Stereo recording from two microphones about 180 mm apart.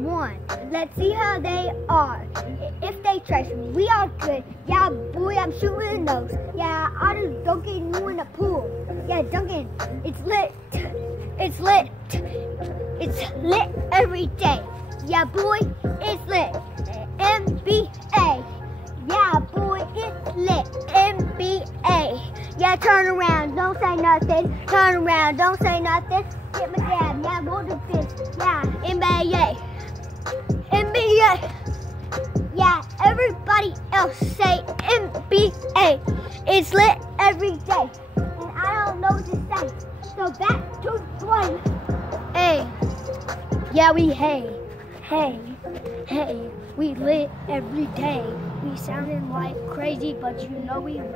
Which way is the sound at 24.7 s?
Centre (ahead or behind).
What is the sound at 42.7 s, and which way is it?
Music, 20° right (ahead or behind).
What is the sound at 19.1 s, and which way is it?
Music, 5° right (ahead or behind).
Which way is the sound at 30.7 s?
Centre (ahead or behind).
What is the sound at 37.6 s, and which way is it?
Music, 20° right (ahead or behind).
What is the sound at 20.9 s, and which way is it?
Child singing, 10° right (ahead or behind).